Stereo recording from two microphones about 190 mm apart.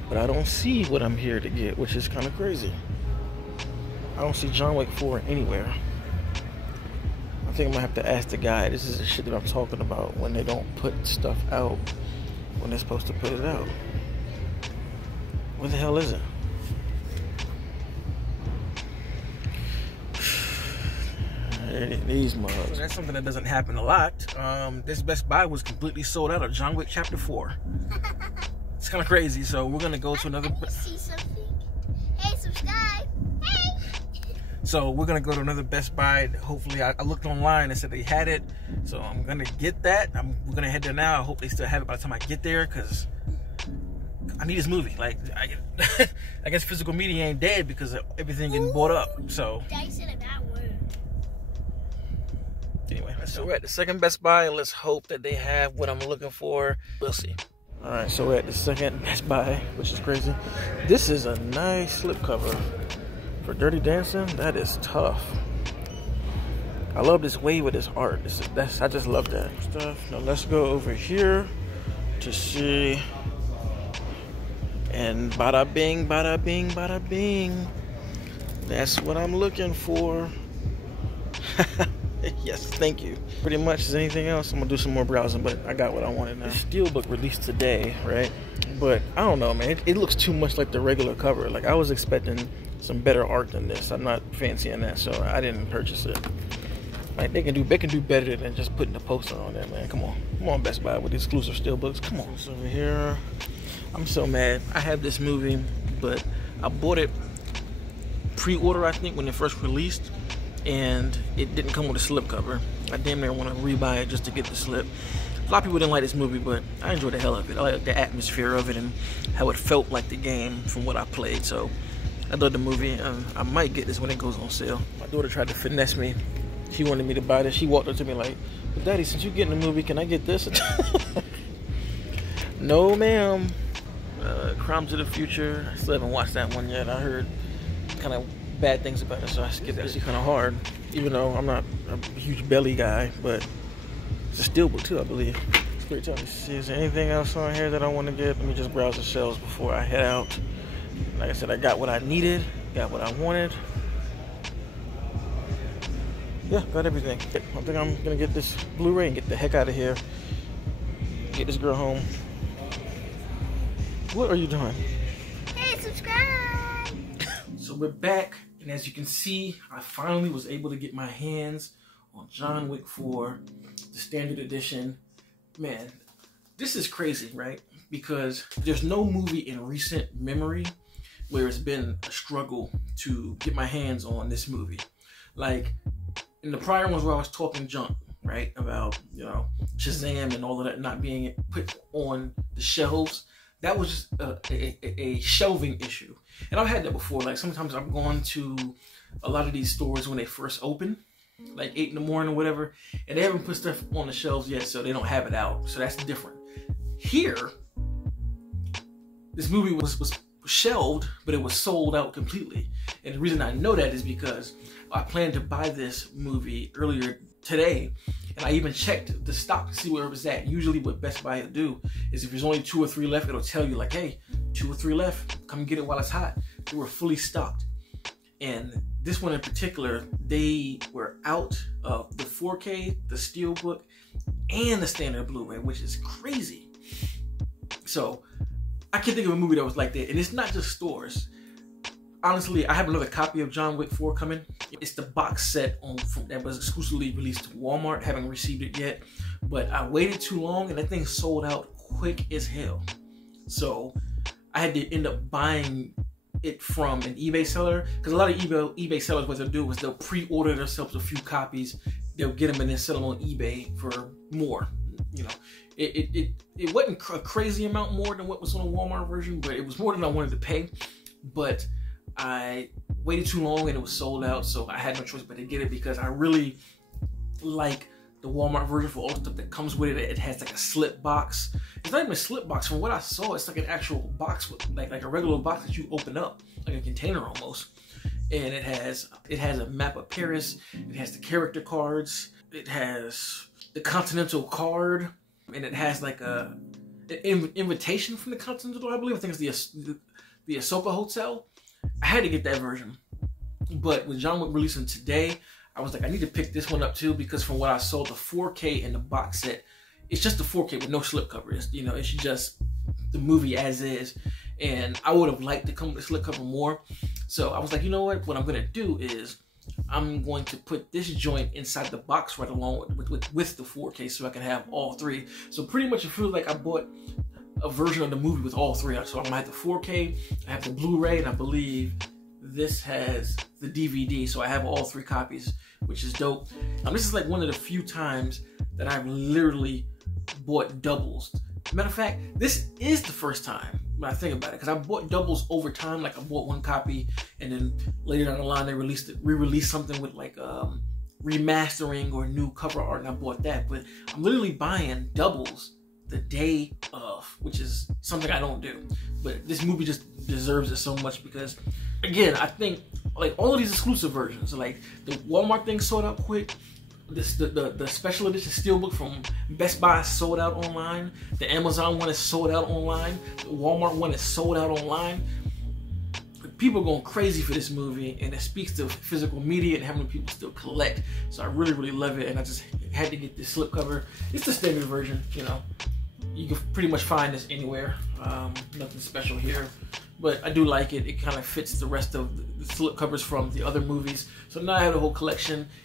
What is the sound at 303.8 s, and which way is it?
Speech, centre (ahead or behind).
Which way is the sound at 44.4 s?
10° right (ahead or behind).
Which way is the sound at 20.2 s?
15° right (ahead or behind).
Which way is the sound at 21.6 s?
15° right (ahead or behind).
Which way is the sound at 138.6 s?
5° left (ahead or behind).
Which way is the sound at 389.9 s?
5° right (ahead or behind).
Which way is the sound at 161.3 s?
5° left (ahead or behind).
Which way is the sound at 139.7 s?
5° right (ahead or behind).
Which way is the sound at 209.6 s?
Centre (ahead or behind).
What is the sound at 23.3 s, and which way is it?
Speech, 15° right (ahead or behind).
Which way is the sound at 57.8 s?
10° right (ahead or behind).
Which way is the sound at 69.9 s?
5° right (ahead or behind).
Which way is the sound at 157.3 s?
10° right (ahead or behind).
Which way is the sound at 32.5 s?
Centre (ahead or behind).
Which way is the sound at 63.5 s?
10° right (ahead or behind).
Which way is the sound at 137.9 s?
Centre (ahead or behind).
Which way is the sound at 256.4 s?
Centre (ahead or behind).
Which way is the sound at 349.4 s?
Centre (ahead or behind).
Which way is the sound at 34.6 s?
10° right (ahead or behind).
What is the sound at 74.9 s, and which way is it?
Speech, centre (ahead or behind).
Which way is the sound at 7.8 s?
15° right (ahead or behind).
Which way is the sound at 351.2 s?
Centre (ahead or behind).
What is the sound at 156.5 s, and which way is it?
A man's voice, 15° left (ahead or behind).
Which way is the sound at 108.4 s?
5° left (ahead or behind).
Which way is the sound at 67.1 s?
10° right (ahead or behind).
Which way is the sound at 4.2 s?
10° right (ahead or behind).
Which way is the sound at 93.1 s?
10° right (ahead or behind).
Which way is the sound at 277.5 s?
Centre (ahead or behind).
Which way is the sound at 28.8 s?
10° right (ahead or behind).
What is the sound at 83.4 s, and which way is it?
Speech, 5° right (ahead or behind).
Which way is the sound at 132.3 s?
5° right (ahead or behind).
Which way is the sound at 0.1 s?
15° right (ahead or behind).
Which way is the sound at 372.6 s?
Centre (ahead or behind).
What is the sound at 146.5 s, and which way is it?
Speech, 15° right (ahead or behind).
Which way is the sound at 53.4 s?
15° right (ahead or behind).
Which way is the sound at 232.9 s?
Centre (ahead or behind).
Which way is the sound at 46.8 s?
5° right (ahead or behind).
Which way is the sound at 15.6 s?
10° right (ahead or behind).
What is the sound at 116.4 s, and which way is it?
Speech, 5° right (ahead or behind).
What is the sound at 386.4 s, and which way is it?
Speech, centre (ahead or behind).